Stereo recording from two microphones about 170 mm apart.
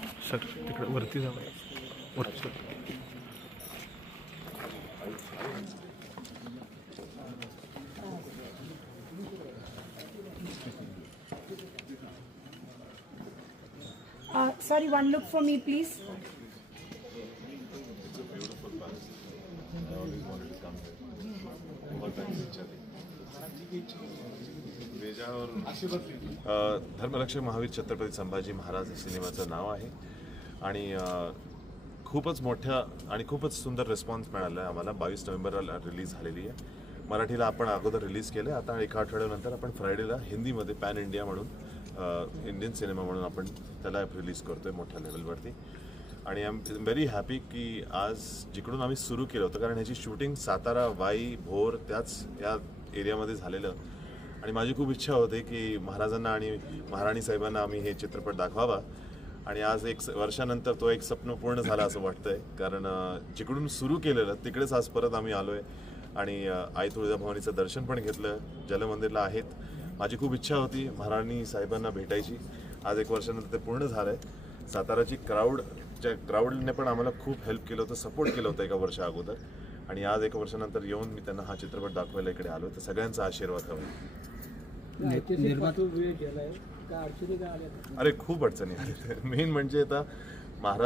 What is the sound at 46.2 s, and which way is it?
Speech, centre (ahead or behind).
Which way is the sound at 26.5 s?
5° left (ahead or behind).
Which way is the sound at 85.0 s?
90° left.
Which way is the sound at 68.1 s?
Centre (ahead or behind).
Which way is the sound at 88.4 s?
5° left (ahead or behind).